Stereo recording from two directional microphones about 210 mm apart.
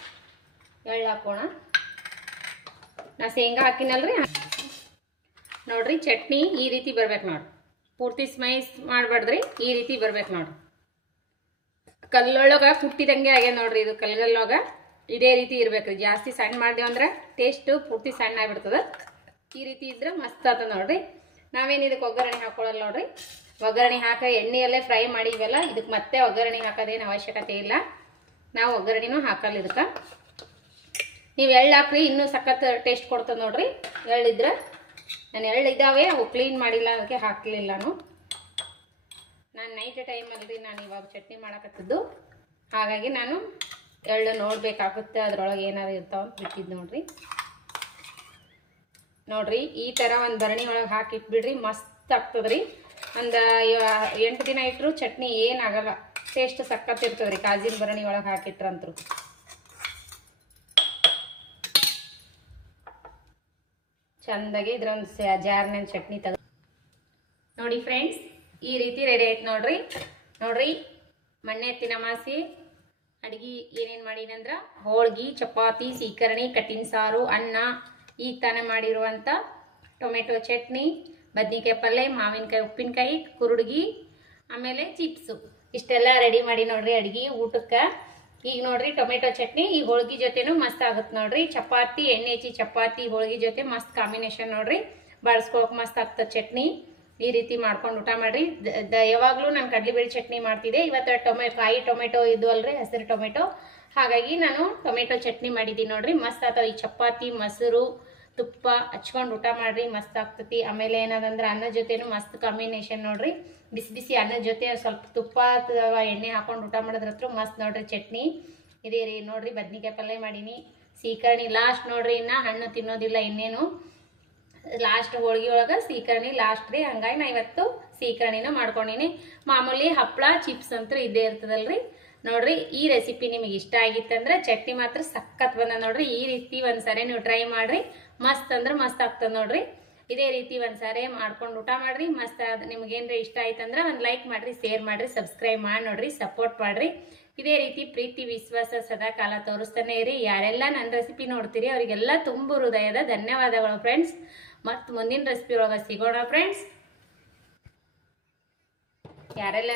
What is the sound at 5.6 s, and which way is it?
A woman's voice, 50° right (ahead or behind).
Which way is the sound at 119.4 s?
50° right (ahead or behind).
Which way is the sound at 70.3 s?
40° right (ahead or behind).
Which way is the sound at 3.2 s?
45° right (ahead or behind).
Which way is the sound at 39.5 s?
45° right (ahead or behind).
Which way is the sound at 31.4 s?
50° right (ahead or behind).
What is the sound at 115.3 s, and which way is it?
A woman's voice, 50° right (ahead or behind).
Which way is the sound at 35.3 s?
40° right (ahead or behind).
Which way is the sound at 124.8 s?
50° right (ahead or behind).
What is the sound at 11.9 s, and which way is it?
A woman's voice, 55° right (ahead or behind).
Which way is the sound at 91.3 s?
45° right (ahead or behind).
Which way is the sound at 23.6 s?
50° right (ahead or behind).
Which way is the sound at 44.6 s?
40° right (ahead or behind).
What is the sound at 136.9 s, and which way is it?
A woman's voice, 50° right (ahead or behind).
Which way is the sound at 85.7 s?
35° right (ahead or behind).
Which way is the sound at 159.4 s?
5° right (ahead or behind).